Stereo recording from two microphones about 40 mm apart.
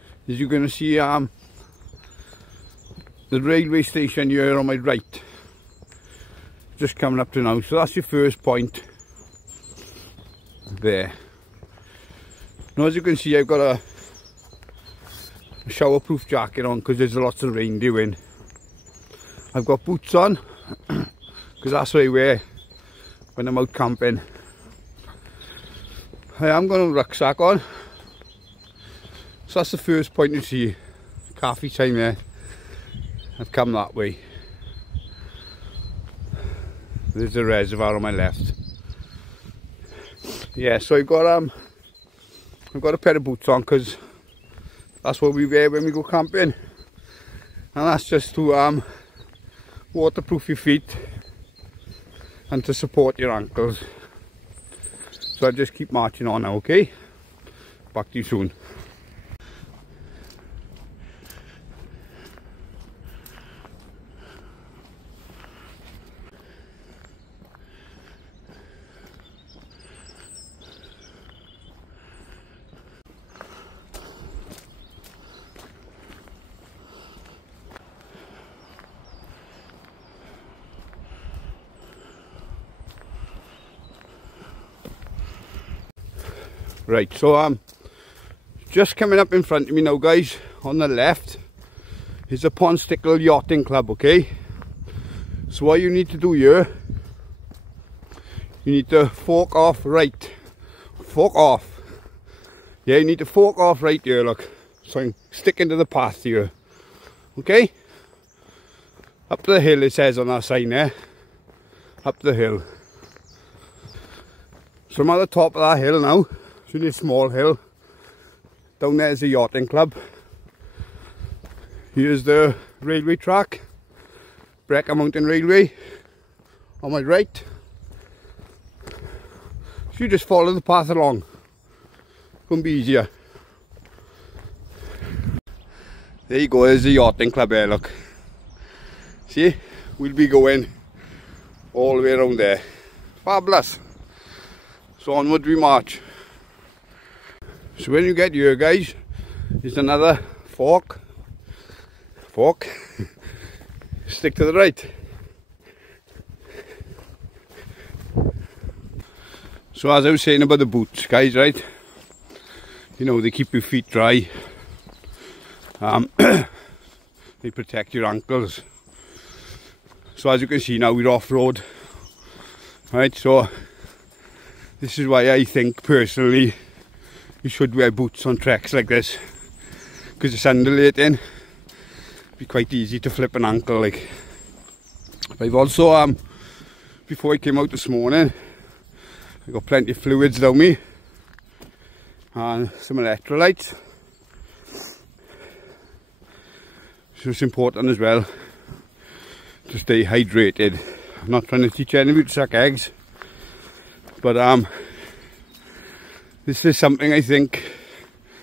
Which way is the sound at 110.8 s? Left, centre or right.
Centre.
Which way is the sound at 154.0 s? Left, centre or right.
Right.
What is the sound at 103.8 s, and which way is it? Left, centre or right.
Speech, centre.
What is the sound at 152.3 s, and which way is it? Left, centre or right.
Speech, centre.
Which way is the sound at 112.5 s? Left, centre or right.
Right.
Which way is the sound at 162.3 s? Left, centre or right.
Centre.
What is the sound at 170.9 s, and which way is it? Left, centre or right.
Speech, centre.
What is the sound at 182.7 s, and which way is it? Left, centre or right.
Speech, right.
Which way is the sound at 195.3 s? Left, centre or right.
Right.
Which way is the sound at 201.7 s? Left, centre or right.
Right.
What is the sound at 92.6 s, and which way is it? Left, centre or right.
Speech, right.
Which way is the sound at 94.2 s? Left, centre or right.
Right.